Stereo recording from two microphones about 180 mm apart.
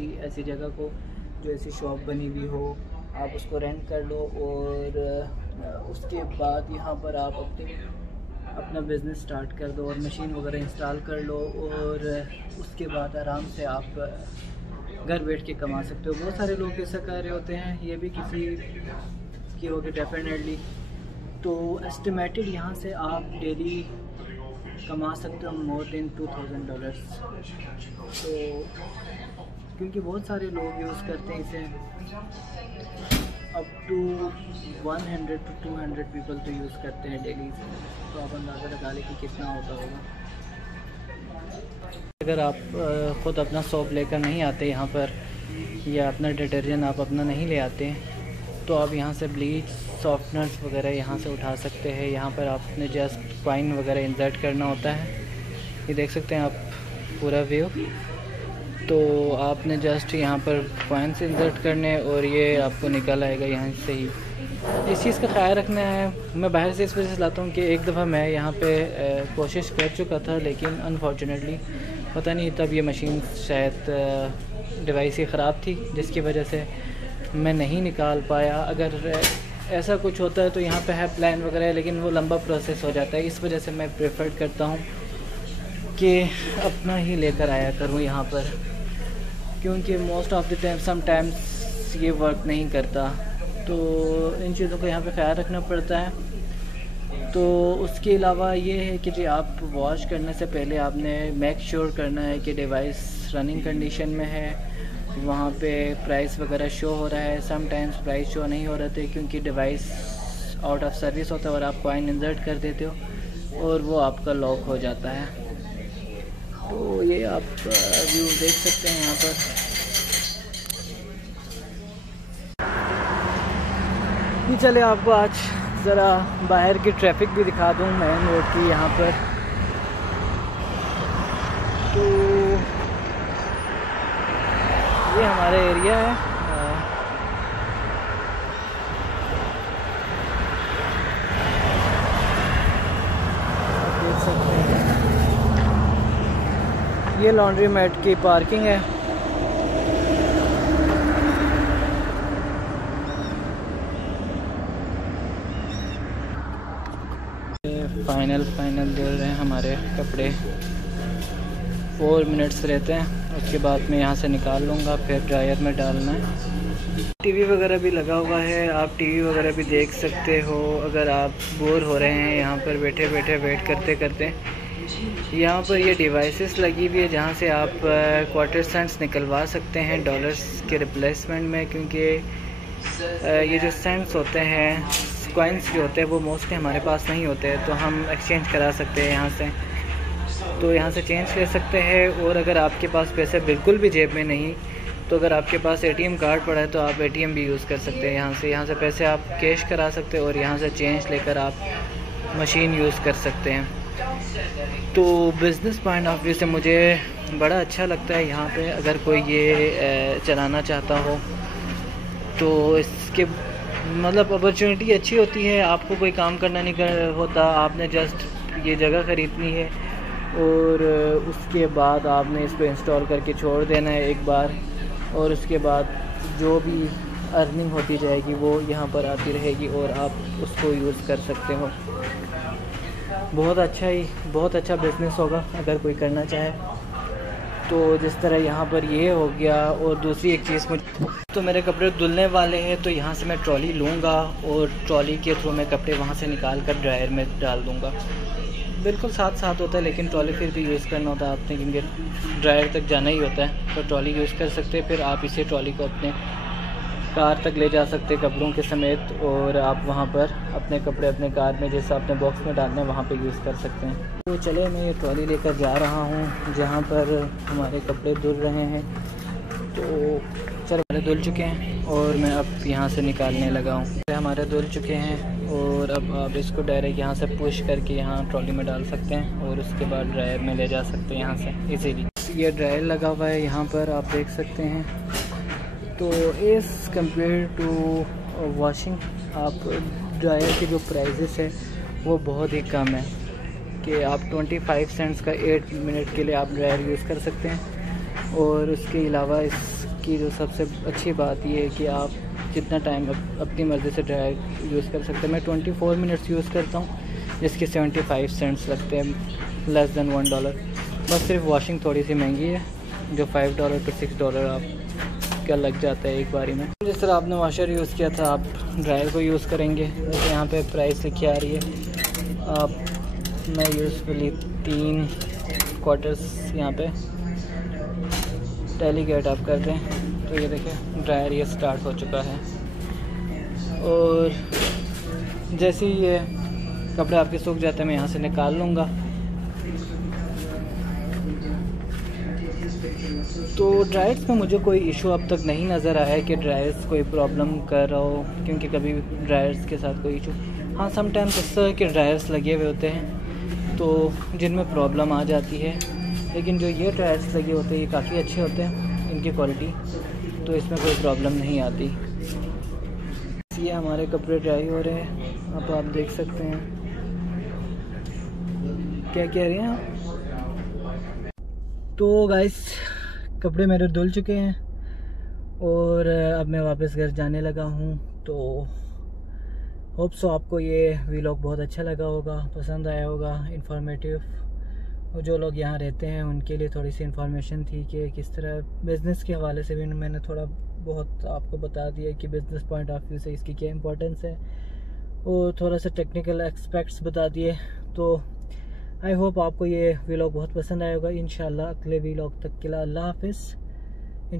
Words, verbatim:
ऐसी जगह को जो ऐसी शॉप बनी हुई हो आप उसको रेंट कर लो और उसके बाद यहाँ पर आप अपनी अपना बिज़नेस स्टार्ट कर दो और मशीन वगैरह इंस्टॉल कर लो और उसके बाद आराम से आप घर बैठ के कमा सकते हो। बहुत सारे लोग ऐसा कर रहे होते हैं, ये भी किसी की होगी डेफिनेटली। तो एस्टिमेटेड यहाँ से आप डेली कमा सकते हो more than two thousand dollars. तो क्योंकि बहुत सारे लोग यूज़ करते हैं इसे, up to one hundred to two hundred people तो यूज़ करते हैं डेली। तो आप अंदाज़ा लगा लें कि कितना होता होगा। अगर आप ख़ुद अपना सोप लेकर नहीं आते यहाँ पर या अपना डिटर्जेंट आप अपना नहीं ले आते तो आप यहाँ से ब्लीच सॉफ्टनर्स वगैरह यहाँ से उठा सकते हैं। यहाँ पर आपने जस्ट कॉइन वगैरह इंसर्ट करना होता है। ये देख सकते हैं आप पूरा व्यू। तो आपने जस्ट यहाँ पर कॉइन्स इंसर्ट करने और ये आपको निकल आएगा यहाँ से ही। इस चीज़ का ख्याल रखना है। मैं बाहर से इस वजह से लाता हूँ कि एक दफ़ा मैं यहाँ पे कोशिश कर चुका था, लेकिन अनफॉर्चुनेटली पता नहीं तब ये मशीन शायद डिवाइस ही ख़राब थी जिसकी वजह से मैं नहीं निकाल पाया। अगर ऐसा कुछ होता है तो यहाँ पे है प्लान वगैरह, लेकिन वो लंबा प्रोसेस हो जाता है। इस वजह से मैं प्रेफर करता हूँ कि अपना ही लेकर आया करूँ यहाँ पर, क्योंकि most of the time sometimes ये वर्क नहीं करता। तो इन चीज़ों को यहाँ पे ख्याल रखना पड़ता है। तो उसके अलावा ये है कि जी आप वॉश करने से पहले आपने मेक श्योर करना है कि डिवाइस रनिंग कंडीशन में है। वहाँ पे प्राइस वगैरह शो हो रहा है। समटाइम्स प्राइस शो नहीं हो रहे थे क्योंकि डिवाइस आउट ऑफ सर्विस होता है और आप कॉइन इंसर्ट कर देते हो और वो आपका लॉक हो जाता है। तो ये आप व्यू देख सकते हैं यहाँ पर। चले आपको आज ज़रा बाहर की ट्रैफिक भी दिखा दूँ मेन रोड की यहाँ पर। तो ये हमारा एरिया है। आप देख सकते हैं ये लॉन्ड्री मैट की पार्किंग है। फाइनल फाइनल दे रहे हैं हमारे कपड़े। फोर मिनट्स रहते हैं, उसके बाद मैं यहाँ से निकाल लूँगा, फिर ड्रायर में डालना है। टीवी वगैरह भी लगा हुआ है, आप टीवी वगैरह भी देख सकते हो। अगर आप बोर हो रहे हैं यहाँ पर बैठे बैठे वेट करते करते, यहाँ पर ये डिवाइसेस लगी हुई है जहाँ से आप क्वार्टर सेंट्स निकलवा सकते हैं डॉलर्स के रिप्लेसमेंट में। क्योंकि ये जो सेंट्स होते हैं, कॉइन्स जो होते हैं, वो मोस्टली हमारे पास नहीं होते हैं, तो हम एक्सचेंज करा सकते हैं यहाँ से। तो यहाँ से चेंज ले सकते हैं। और अगर आपके पास पैसे बिल्कुल भी जेब में नहीं, तो अगर आपके पास एटीएम कार्ड पड़ा है तो आप एटीएम भी यूज़ कर सकते हैं यहाँ से। यहाँ से पैसे आप कैश करा सकते हैं और यहाँ से चेंज लेकर आप मशीन यूज़ कर सकते हैं। तो बिज़नेस पॉइंट ऑफ व्यू से मुझे बड़ा अच्छा लगता है यहाँ पे। अगर कोई ये चलाना चाहता हो तो इसके मतलब अपॉर्चुनिटी अच्छी होती है, आपको कोई काम करना नहीं कर होता, आपने जस्ट ये जगह ख़रीदनी है और उसके बाद आपने इसको इंस्टॉल करके छोड़ देना है एक बार, और उसके बाद जो भी अर्निंग होती जाएगी वो यहाँ पर आती रहेगी और आप उसको यूज़ कर सकते हो। बहुत अच्छा ही बहुत अच्छा बिज़नेस होगा अगर कोई करना चाहे तो। जिस तरह यहाँ पर ये हो गया, और दूसरी एक चीज़ मुझे तो मेरे कपड़े धुलने वाले हैं, तो यहाँ से मैं ट्रॉली लूँगा और ट्रॉली के थ्रू मैं कपड़े वहाँ से निकाल कर ड्रायर में डाल दूँगा। बिल्कुल साथ साथ होता है, लेकिन ट्रॉली फिर भी यूज़ करना होता है आपने, क्योंकि ड्रायर तक जाना ही होता है, तो ट्रॉली यूज़ कर सकते हैं। फिर आप इसे ट्रॉली को अपने कार तक ले जा सकते हैं कपड़ों के समेत, और आप वहाँ पर अपने कपड़े अपने कार में जैसे अपने बॉक्स में डालने वहाँ पे यूज़ कर सकते हैं। तो चले मैं ये ट्रॉली लेकर जा रहा हूँ जहाँ पर हमारे कपड़े धुल रहे हैं। तो चलो हमारे धुल चुके हैं और मैं अब यहाँ से निकालने लगा हूँ। हमारे धुल चुके हैं और अब आप इसको डायरेक्ट यहाँ से पुश करके यहाँ ट्रॉली में डाल सकते हैं और उसके बाद ड्रायर में ले जा सकते हैं यहाँ से इजीली। ये ड्रायर लगा हुआ है यहाँ पर, आप देख सकते हैं। तो एज़ कम्पेयर टू वॉशिंग आप ड्रायर के जो प्राइजेस है वो बहुत ही कम है कि आप पच्चीस सेंट्स का एट मिनट के लिए आप ड्रायर यूज़ कर सकते हैं। और उसके अलावा इसकी जो सबसे अच्छी बात ये है कि आप जितना टाइम अपनी मर्ज़ी से ड्रायर यूज़ कर सकते हैं। मैं चौबीस मिनट्स यूज़ करता हूँ जिसके पचहत्तर सेंट्स लगते हैं, लेस दैन वन डॉलर। बस सिर्फ वॉशिंग थोड़ी सी महंगी है, जो five dollar to six dollar आप क्या लग जाता है एक बारी में। जिस तरह आपने वॉशर यूज़ किया था आप ड्रायर को यूज़ करेंगे। जैसे यहाँ पे प्राइस लिखी आ रही है, आप मैं यूज़फुली तीन क्वार्टर्स यहाँ पे डेलीगेट आप कर दें तो ये देखें ड्रायर ये स्टार्ट हो चुका है। और जैसे ही ये कपड़े आपके सूख जाते हैं मैं यहाँ से निकाल लूँगा। तो ड्रायर्स में मुझे कोई इशू अब तक नहीं नज़र आया है कि ड्रायर्स कोई प्रॉब्लम कर रहा हो, क्योंकि कभी ड्रायर्स के साथ कोई इशू, हाँ समटाइम्स ऐसा है कि ड्रायर्स लगे हुए होते हैं तो जिनमें प्रॉब्लम आ जाती है, लेकिन जो ये ड्रायर्स लगे होते हैं ये काफ़ी अच्छे होते हैं इनकी क्वालिटी, तो इसमें कोई प्रॉब्लम नहीं आती। ये हमारे कपड़े ड्राई हो रहे हैं, अब आप देख सकते हैं। क्या कह रहे हैं आप? तो गाइस कपड़े मेरे धुल चुके हैं और अब मैं वापस घर जाने लगा हूँ। तो होप सो आपको ये व्लॉग बहुत अच्छा लगा होगा, पसंद आया होगा, इन्फॉर्मेटिव। और जो लोग यहाँ रहते हैं उनके लिए थोड़ी सी इन्फॉर्मेशन थी कि किस तरह बिज़नेस के हवाले से भी मैंने थोड़ा बहुत आपको बता दिया कि बिज़नेस पॉइंट ऑफ व्यू से इसकी क्या इंपॉर्टेंस है, और थोड़ा सा टेक्निकल एस्पेक्ट्स बता दिए। तो आई होप आपको ये व्लॉग बहुत पसंद आएगा। इंशाल्लाह अगले व्लॉग तक के लिए अल्लाह हाफिज़।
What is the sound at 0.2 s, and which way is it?
Speech, centre (ahead or behind).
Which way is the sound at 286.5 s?
10° left (ahead or behind).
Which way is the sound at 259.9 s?
10° left (ahead or behind).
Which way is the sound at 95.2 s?
Centre (ahead or behind).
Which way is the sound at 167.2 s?
10° left (ahead or behind).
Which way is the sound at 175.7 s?
5° left (ahead or behind).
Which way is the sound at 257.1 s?
20° left (ahead or behind).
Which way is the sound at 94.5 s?
10° left (ahead or behind).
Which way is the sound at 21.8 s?
5° left (ahead or behind).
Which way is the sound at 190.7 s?
10° left (ahead or behind).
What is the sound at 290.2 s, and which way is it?
Speech, 20° left (ahead or behind).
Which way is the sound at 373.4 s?
30° left (ahead or behind).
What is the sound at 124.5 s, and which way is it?
Speech, 15° left (ahead or behind).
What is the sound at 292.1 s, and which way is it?
Speech, 5° left (ahead or behind).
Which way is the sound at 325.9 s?
Centre (ahead or behind).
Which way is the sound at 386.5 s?
5° right (ahead or behind).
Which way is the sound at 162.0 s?
5° left (ahead or behind).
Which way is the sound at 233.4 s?
10° left (ahead or behind).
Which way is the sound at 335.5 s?
5° right (ahead or behind).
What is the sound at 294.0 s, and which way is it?
Speech, 10° left (ahead or behind).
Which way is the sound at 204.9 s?
5° left (ahead or behind).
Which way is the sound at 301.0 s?
10° left (ahead or behind).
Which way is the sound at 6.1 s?
15° left (ahead or behind).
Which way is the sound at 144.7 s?
60° right (ahead or behind).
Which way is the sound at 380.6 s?
5° right (ahead or behind).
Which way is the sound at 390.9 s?
35° left (ahead or behind).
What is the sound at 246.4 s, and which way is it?
Speech, 15° left (ahead or behind).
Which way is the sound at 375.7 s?
Centre (ahead or behind).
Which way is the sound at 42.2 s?
5° left (ahead or behind).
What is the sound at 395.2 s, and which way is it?
Speech, 30° left (ahead or behind).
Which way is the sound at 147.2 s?
15° left (ahead or behind).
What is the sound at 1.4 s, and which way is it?
A man's voice, 15° left (ahead or behind).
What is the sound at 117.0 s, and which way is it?
Speech, 15° right (ahead or behind).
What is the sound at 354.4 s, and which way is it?
Speech, centre (ahead or behind).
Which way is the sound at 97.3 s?
Centre (ahead or behind).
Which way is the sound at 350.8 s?
Centre (ahead or behind).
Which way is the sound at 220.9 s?
15° left (ahead or behind).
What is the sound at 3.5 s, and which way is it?
A man's voice, 20° left (ahead or behind).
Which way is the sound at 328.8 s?
Centre (ahead or behind).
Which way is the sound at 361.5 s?
10° right (ahead or behind).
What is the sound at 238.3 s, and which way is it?
Speech, 15° left (ahead or behind).